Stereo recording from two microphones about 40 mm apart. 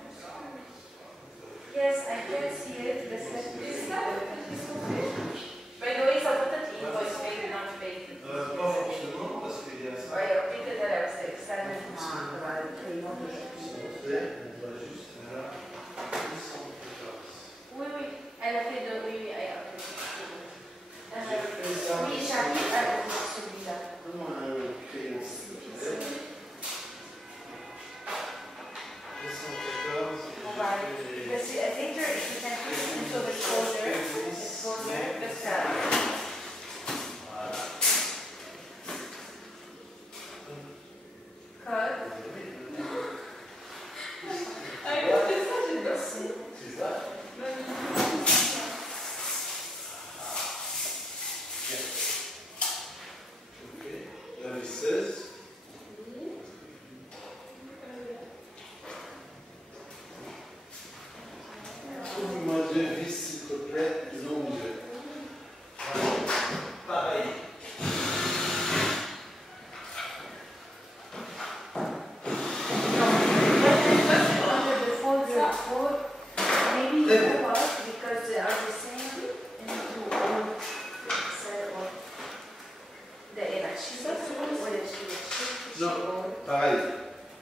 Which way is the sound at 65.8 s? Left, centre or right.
Centre.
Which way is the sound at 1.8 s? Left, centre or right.
Centre.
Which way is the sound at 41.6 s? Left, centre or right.
Centre.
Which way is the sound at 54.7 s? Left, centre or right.
Centre.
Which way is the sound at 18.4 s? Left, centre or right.
Centre.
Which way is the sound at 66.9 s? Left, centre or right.
Centre.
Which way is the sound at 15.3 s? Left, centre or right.
Centre.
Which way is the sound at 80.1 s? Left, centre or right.
Centre.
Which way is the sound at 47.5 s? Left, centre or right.
Centre.